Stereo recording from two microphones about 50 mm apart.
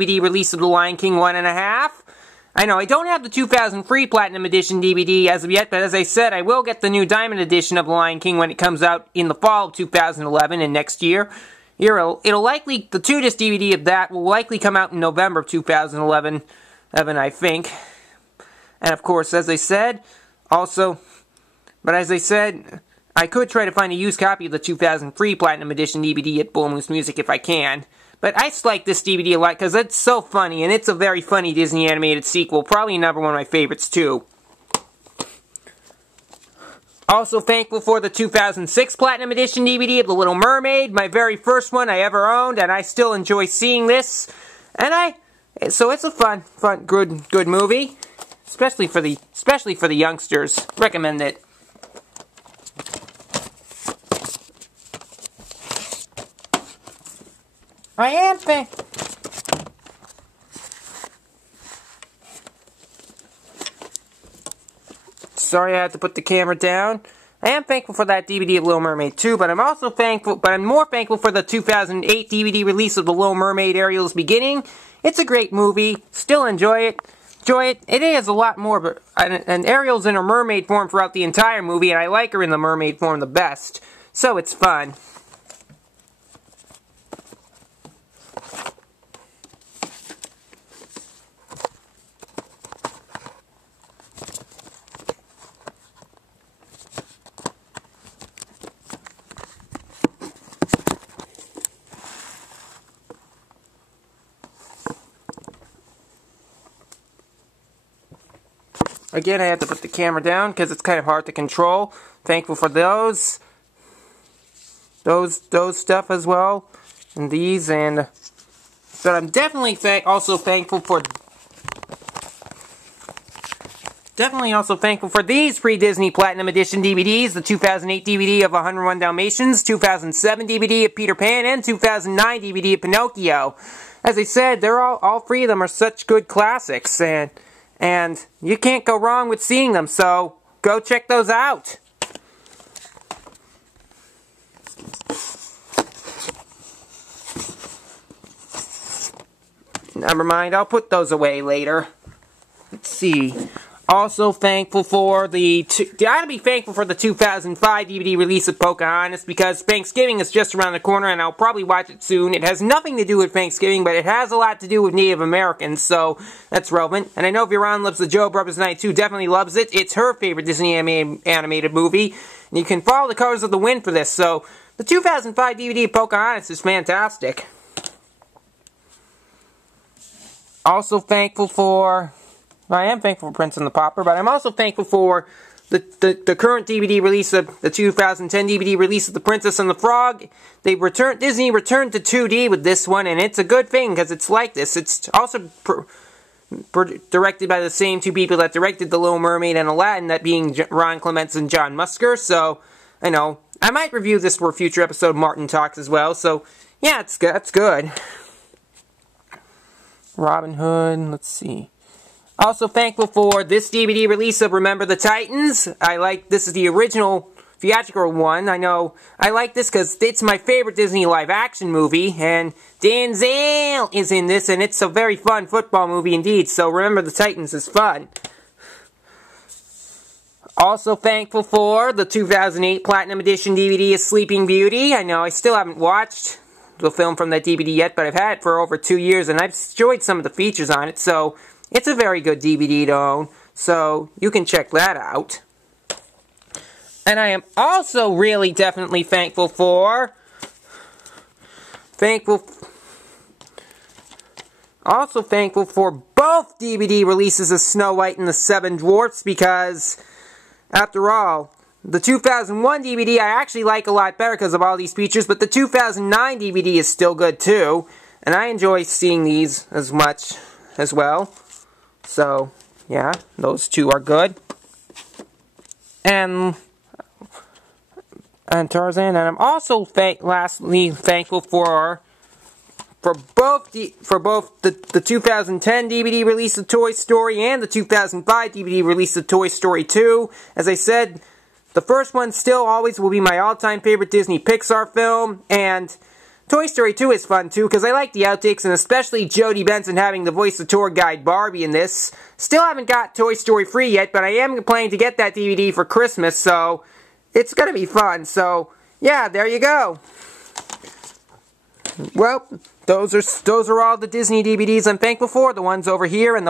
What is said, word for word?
D V D release of The Lion King one and a half. I know, I don't have the two thousand free Platinum Edition D V D as of yet, but as I said, I will get the new Diamond Edition of The Lion King when it comes out in the fall of two thousand eleven and next year. It'll, it'll likely, the two disc D V D of that will likely come out in November of two thousand eleven, I think. And of course, as I said, also, but as I said, I could try to find a used copy of the two thousand free Platinum Edition D V D at Bull Moose Music if I can. But I just like this D V D a lot because it's so funny, and it's a very funny Disney animated sequel. Probably number one of my favorites, too. Also thankful for the two thousand six Platinum Edition D V D of The Little Mermaid, my very first one I ever owned, and I still enjoy seeing this. And I, so it's a fun, fun, good, good movie, especially for the, especially for the youngsters. Recommend it. I am thank. Sorry I had to put the camera down. I am thankful for that D V D of Little Mermaid too, but I'm also thankful, but I'm more thankful for the two thousand eight D V D release of The Little Mermaid Ariel's Beginning. It's a great movie. Still enjoy it. Enjoy it. It is a lot more, but and, and Ariel's in her mermaid form throughout the entire movie, and I like her in the mermaid form the best. So it's fun. Again, I have to put the camera down because it's kind of hard to control. Thankful for those. Those those stuff as well. And these and... But I'm definitely th also thankful for... Definitely also thankful for these pre-Disney Platinum Edition D V Ds. The two thousand eight D V D of one oh one Dalmatians, two thousand seven D V D of Peter Pan, and two thousand nine D V D of Pinocchio. As I said, they're all, all three of them are such good classics. And... And you can't go wrong with seeing them, so go check those out. Never mind, I'll put those away later. Let's see. Also thankful for the... I gotta be thankful for the two thousand five D V D release of Pocahontas because Thanksgiving is just around the corner and I'll probably watch it soon. It has nothing to do with Thanksgiving, but it has a lot to do with Native Americans, so that's relevant. And I know Viran Loves the Joe Brothers ninety-two definitely loves it. It's her favorite Disney animated movie. And you can follow the Colors of the Wind for this, so the two thousand five D V D of Pocahontas is fantastic. Also thankful for, I am thankful for Prince and the Pauper, but I'm also thankful for the, the, the current D V D release of the two thousand ten D V D release of The Princess and the Frog. They returned, Disney returned to two D with this one, and it's a good thing because it's like this. It's also per, per, directed by the same two people that directed The Little Mermaid and Aladdin, that being Ron Clements and John Musker. So, I know, I might review this for a future episode of Martin Talks as well. So, yeah, it's good. It's good. Robin Hood, let's see. Also thankful for this D V D release of Remember the Titans. I like, this is the original theatrical one. I know, I like this because it's my favorite Disney live-action movie, and Denzel is in this, and it's a very fun football movie indeed, so Remember the Titans is fun. Also thankful for the two thousand eight Platinum Edition D V D of Sleeping Beauty. I know, I still haven't watched the film from that D V D yet, but I've had it for over two years, and I've enjoyed some of the features on it, so it's a very good D V D to own, so you can check that out. And I am also really definitely thankful for, thankful, also thankful for both D V D releases of Snow White and the Seven Dwarfs, because, after all, the two thousand one D V D I actually like a lot better because of all these features, but the two thousand nine D V D is still good too, and I enjoy seeing these as much as well. So, yeah, those two are good. And, and Tarzan, and I'm also thank, lastly thankful for for both the for both the the two thousand ten D V D release of Toy Story and the two thousand five D V D release of Toy Story two. As I said, the first one still always will be my all-time favorite Disney Pixar film, and Toy Story two is fun too, because I like the outtakes, and especially Jodie Benson having the voice of tour guide Barbie in this. Still haven't got Toy Story three yet, but I am planning to get that D V D for Christmas, so it's going to be fun. So, yeah, there you go. Well, those are, those are all the Disney D V Ds I'm thankful for, the ones over here and the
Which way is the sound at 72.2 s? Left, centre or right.
Right.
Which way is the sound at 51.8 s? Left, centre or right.
Left.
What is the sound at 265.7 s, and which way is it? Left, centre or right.
Speech, centre.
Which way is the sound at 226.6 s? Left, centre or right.
Centre.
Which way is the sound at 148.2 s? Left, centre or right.
Left.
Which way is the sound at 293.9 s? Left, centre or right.
Centre.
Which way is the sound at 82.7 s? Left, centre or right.
Right.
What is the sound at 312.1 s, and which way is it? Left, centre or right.
Speech, centre.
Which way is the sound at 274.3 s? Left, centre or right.
Centre.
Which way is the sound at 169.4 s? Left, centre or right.
Centre.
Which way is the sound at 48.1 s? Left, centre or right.
Left.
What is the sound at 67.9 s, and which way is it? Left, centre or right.
Speech, right.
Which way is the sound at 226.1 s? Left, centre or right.
Centre.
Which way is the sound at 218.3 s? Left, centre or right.
Centre.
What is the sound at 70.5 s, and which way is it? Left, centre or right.
Speech, right.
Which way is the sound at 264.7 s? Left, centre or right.
Right.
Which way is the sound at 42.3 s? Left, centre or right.
Right.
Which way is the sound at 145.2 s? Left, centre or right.
Left.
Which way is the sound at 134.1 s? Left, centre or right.
Right.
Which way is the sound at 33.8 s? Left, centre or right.
Right.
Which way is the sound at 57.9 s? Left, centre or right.
Left.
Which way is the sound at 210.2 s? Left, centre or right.
Right.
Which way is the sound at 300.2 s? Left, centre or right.
Right.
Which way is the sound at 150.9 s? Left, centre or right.
Right.